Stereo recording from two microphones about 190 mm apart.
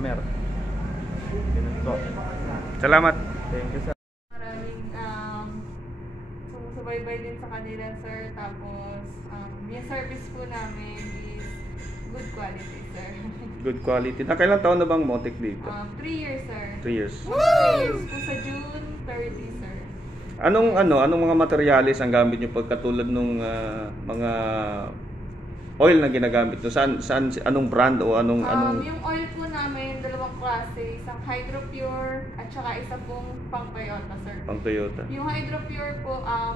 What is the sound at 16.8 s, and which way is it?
A man's voice, 5° right (ahead or behind).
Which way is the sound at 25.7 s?
5° right (ahead or behind).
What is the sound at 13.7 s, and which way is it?
A man's voice, 5° right (ahead or behind).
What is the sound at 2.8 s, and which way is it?
A man's voice, 5° left (ahead or behind).